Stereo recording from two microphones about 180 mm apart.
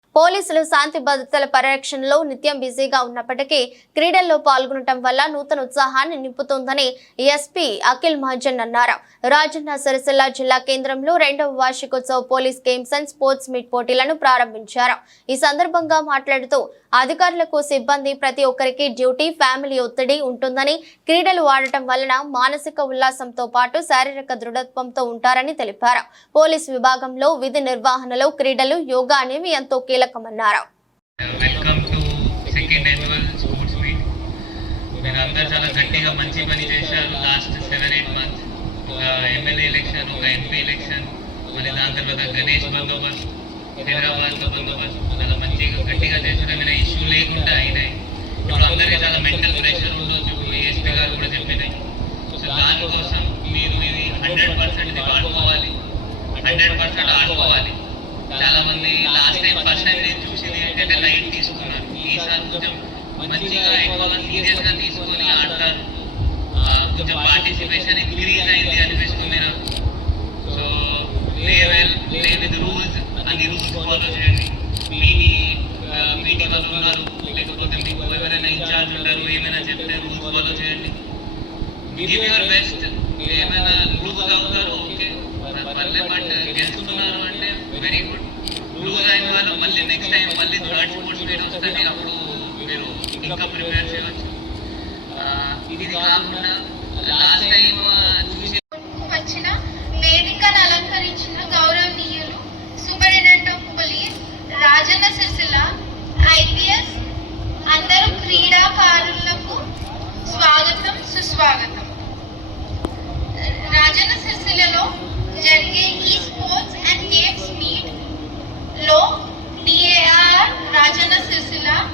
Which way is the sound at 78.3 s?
60° right (ahead or behind).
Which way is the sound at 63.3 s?
55° right (ahead or behind).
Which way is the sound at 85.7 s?
60° right (ahead or behind).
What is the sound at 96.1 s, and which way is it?
A man's voice, 55° right (ahead or behind).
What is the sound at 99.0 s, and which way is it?
Vehicle, 45° right (ahead or behind).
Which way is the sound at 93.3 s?
60° right (ahead or behind).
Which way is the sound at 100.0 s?
45° right (ahead or behind).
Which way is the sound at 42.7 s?
60° right (ahead or behind).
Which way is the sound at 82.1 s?
65° right (ahead or behind).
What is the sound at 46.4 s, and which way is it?
Speech, 60° right (ahead or behind).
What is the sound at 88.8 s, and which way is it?
A man's voice, 60° right (ahead or behind).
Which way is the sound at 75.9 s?
55° right (ahead or behind).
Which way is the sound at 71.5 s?
50° right (ahead or behind).